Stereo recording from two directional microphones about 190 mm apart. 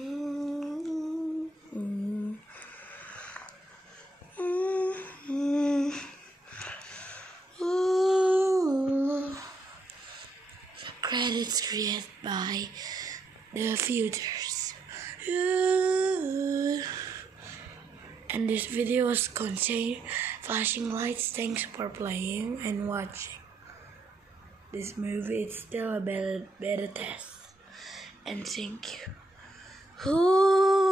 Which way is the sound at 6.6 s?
5° left (ahead or behind).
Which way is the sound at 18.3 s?
10° right (ahead or behind).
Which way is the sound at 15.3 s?
10° right (ahead or behind).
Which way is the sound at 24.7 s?
15° right (ahead or behind).